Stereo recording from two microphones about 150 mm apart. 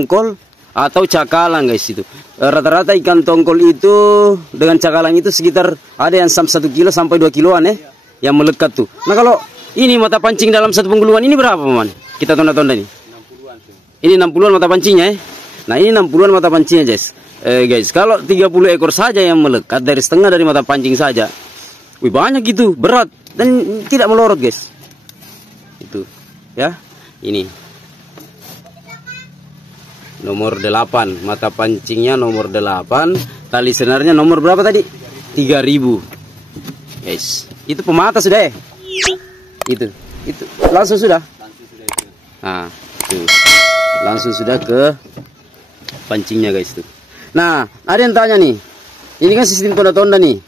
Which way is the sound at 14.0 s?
5° right (ahead or behind).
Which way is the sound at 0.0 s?
20° right (ahead or behind).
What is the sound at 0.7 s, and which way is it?
Speech, 5° right (ahead or behind).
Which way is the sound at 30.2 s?
15° left (ahead or behind).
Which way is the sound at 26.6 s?
15° right (ahead or behind).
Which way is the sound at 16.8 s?
15° right (ahead or behind).